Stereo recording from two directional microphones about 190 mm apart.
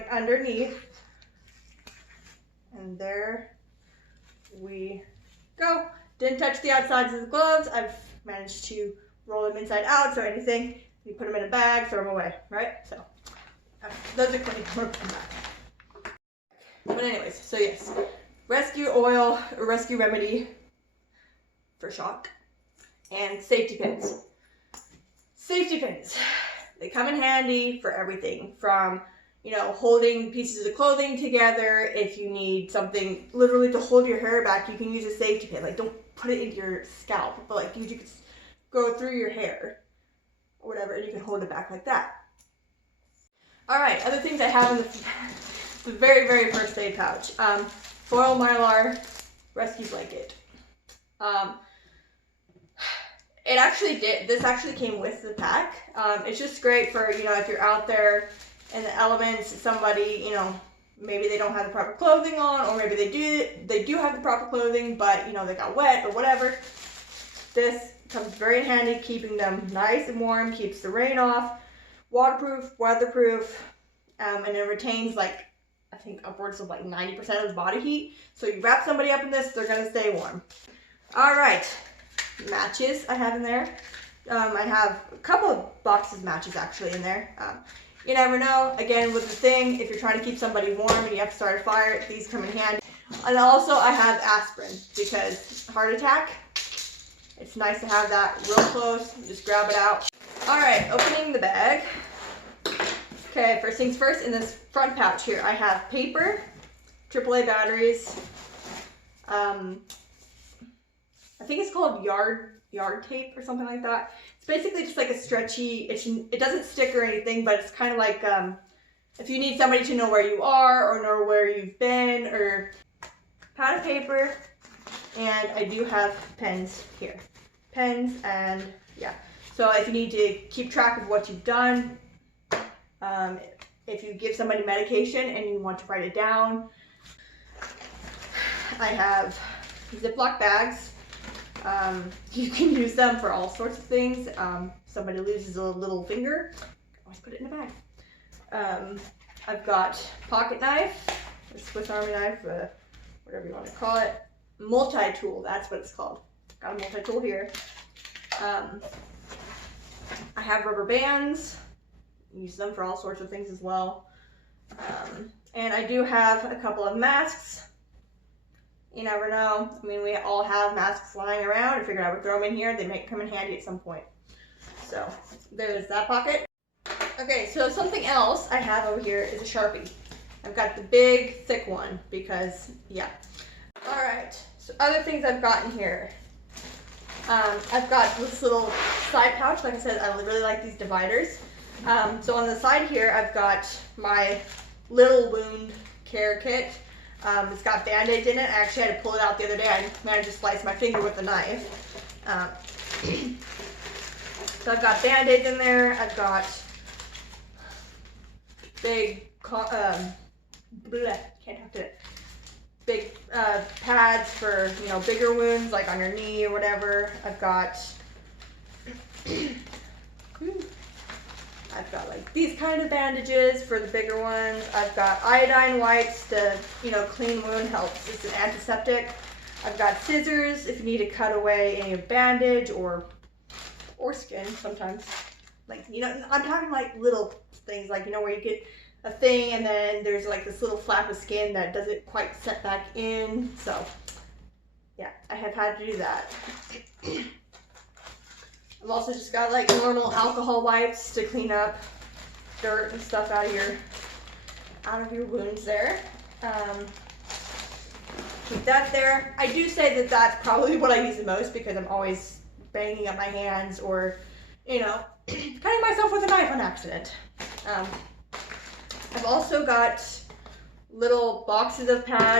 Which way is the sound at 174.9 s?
15° right (ahead or behind).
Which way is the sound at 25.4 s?
20° right (ahead or behind).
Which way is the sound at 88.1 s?
20° right (ahead or behind).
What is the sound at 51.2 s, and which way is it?
Speech, 20° right (ahead or behind).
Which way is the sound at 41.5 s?
20° right (ahead or behind).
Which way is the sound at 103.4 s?
20° right (ahead or behind).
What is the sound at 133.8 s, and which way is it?
Speech, 20° right (ahead or behind).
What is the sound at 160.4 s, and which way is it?
Speech, 20° right (ahead or behind).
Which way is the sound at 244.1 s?
20° right (ahead or behind).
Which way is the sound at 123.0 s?
10° right (ahead or behind).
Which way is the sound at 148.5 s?
20° right (ahead or behind).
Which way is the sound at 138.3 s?
20° right (ahead or behind).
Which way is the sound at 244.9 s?
20° right (ahead or behind).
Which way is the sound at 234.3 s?
20° right (ahead or behind).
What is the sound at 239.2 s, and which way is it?
A woman's voice, 25° right (ahead or behind).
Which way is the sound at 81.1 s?
10° right (ahead or behind).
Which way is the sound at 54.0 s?
20° right (ahead or behind).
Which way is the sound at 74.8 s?
20° right (ahead or behind).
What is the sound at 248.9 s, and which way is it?
A woman's voice, 20° right (ahead or behind).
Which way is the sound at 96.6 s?
15° right (ahead or behind).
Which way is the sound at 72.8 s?
20° right (ahead or behind).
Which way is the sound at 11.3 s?
20° right (ahead or behind).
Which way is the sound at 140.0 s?
20° right (ahead or behind).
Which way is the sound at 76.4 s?
20° right (ahead or behind).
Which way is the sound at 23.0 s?
20° right (ahead or behind).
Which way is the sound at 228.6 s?
20° right (ahead or behind).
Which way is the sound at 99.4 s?
20° right (ahead or behind).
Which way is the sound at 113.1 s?
20° right (ahead or behind).